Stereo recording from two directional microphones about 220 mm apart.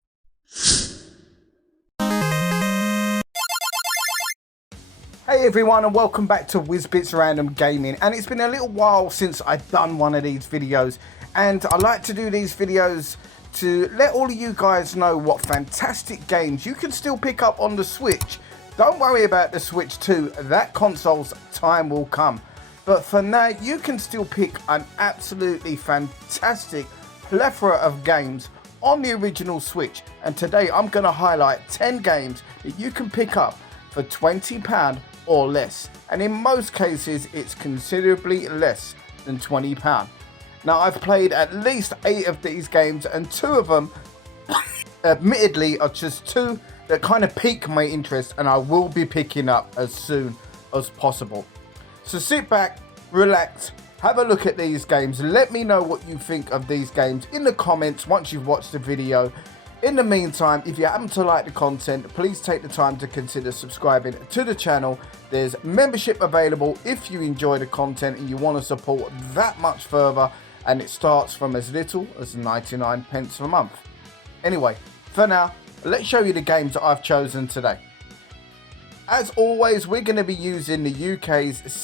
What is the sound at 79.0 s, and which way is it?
Speech, 20° left (ahead or behind).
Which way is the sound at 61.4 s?
20° left (ahead or behind).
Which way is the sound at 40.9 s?
20° left (ahead or behind).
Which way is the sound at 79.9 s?
20° left (ahead or behind).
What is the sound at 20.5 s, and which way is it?
Speech, 15° left (ahead or behind).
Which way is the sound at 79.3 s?
35° left (ahead or behind).